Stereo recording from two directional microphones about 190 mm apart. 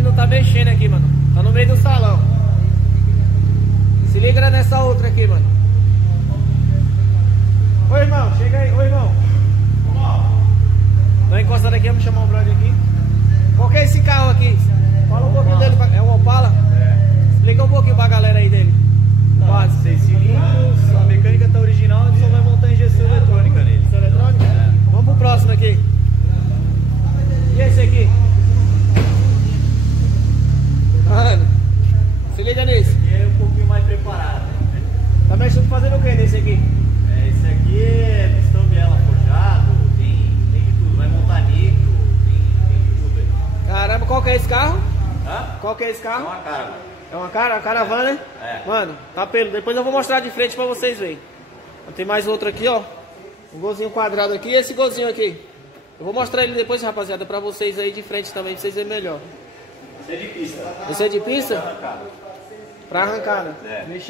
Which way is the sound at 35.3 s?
15° left (ahead or behind).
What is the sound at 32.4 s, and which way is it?
Music, 20° left (ahead or behind).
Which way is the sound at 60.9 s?
20° left (ahead or behind).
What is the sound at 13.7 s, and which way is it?
Speech, 15° left (ahead or behind).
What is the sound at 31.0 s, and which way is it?
Vehicle, 25° left (ahead or behind).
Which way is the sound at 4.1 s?
15° left (ahead or behind).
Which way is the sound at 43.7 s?
20° left (ahead or behind).